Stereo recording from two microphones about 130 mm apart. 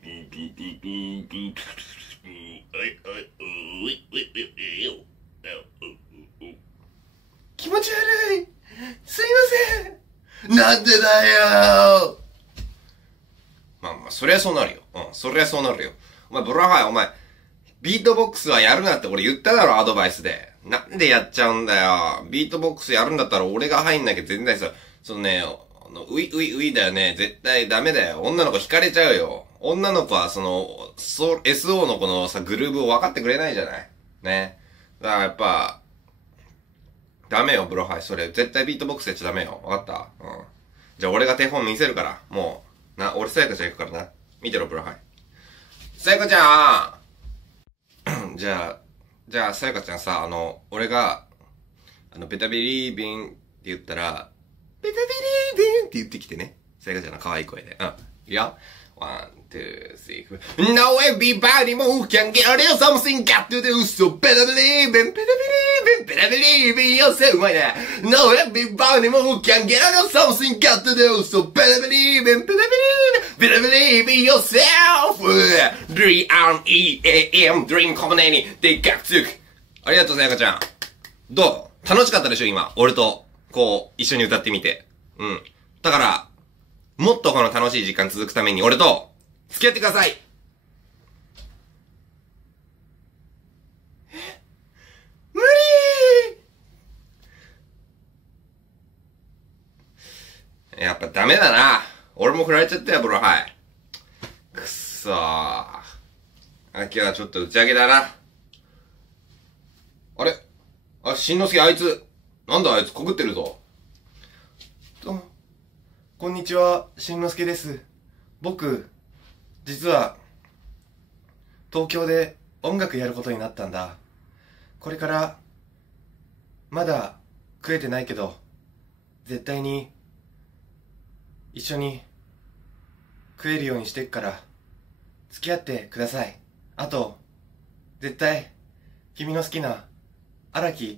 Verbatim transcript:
気持ち悪い。すいません。なんでだよ。まあまあ、そりゃそうなるよ。うん、そりゃそうなるよ。お前、ブラハイ、お前、ビートボックスはやるなって俺言っただろ、アドバイスで。なんでやっちゃうんだよ。ビートボックスやるんだったら俺が入んなきゃ全然さ、そのね、あの、ういういういだよね。絶対ダメだよ。女の子惹かれちゃうよ。女の子はその、そ、エスオー のこのさ、グルーブを分かってくれないじゃない。ね。だからやっぱ、ダメよ、ブロハイ。それ、絶対ビートボックスやっちゃダメよ。分かった？うん。じゃあ俺が手本見せるから。もう、な、俺さやかちゃん行くからな。見てろ、ブロハイ。さやかちゃんじゃあ、じゃあ、さやかちゃんさ、あの、俺が、あの、ベタビリービンって言ったら、ベタビリービンって言ってきてね。さやかちゃんの可愛い声で。うん。いいよ。One, two, three, four. Now everybody move can get a little something got to do, so better believe in, better believe in, better believe in yourself, うまいね。Now everybody move can get a little something got to do, so better believe in, better believe in, better believe in yourself. three R E A M, Dream Company, でっかくつく。ありがとう、さやかちゃん。どう？楽しかったでしょ、今。俺と、こう、一緒に歌ってみて。うん。だから、もっとこの楽しい時間続くために俺と付き合ってください。え？無理ー。やっぱダメだな。俺も振られちゃったよ、ブロハイ。くっそー。あ、今日はちょっと打ち上げだな。あれ？あ、しんのすけあいつ。なんだあいつ告ってるぞ。どうも。こんにちは、しんのすけです。僕、実は、東京で音楽やることになったんだ。これから、まだ食えてないけど、絶対に、一緒に、食えるようにしてっから、付き合ってください。あと、絶対、君の好きな、荒木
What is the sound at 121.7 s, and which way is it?
Speech, 5° right (ahead or behind).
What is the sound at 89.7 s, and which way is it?
Speech, 20° right (ahead or behind).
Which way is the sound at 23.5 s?
5° right (ahead or behind).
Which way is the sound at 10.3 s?
5° right (ahead or behind).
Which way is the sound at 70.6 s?
5° right (ahead or behind).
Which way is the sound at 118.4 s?
10° right (ahead or behind).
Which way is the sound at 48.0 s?
5° right (ahead or behind).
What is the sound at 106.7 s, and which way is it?
Speech, 15° right (ahead or behind).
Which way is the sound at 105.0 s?
10° right (ahead or behind).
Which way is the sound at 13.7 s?
5° right (ahead or behind).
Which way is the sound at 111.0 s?
10° right (ahead or behind).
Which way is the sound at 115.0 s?
5° right (ahead or behind).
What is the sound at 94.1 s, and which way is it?
Gasp, 10° right (ahead or behind).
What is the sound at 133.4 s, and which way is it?
Speech, 5° right (ahead or behind).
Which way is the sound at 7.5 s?
5° right (ahead or behind).